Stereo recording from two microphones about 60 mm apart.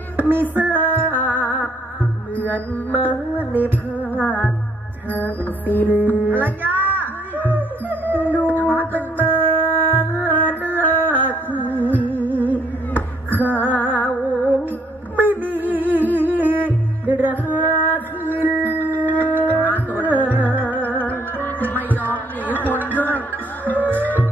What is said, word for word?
ไม่ทราบเหมือนเมื่อในภาพช่างศิลป์ระยะดูเป็นเบอร์หน้าทีข่าวไม่มีราคินไม่ยอมหนีคนด้วย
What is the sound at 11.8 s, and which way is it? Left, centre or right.
Music, left.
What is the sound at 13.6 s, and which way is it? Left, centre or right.
Music, left.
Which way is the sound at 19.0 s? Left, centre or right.
Left.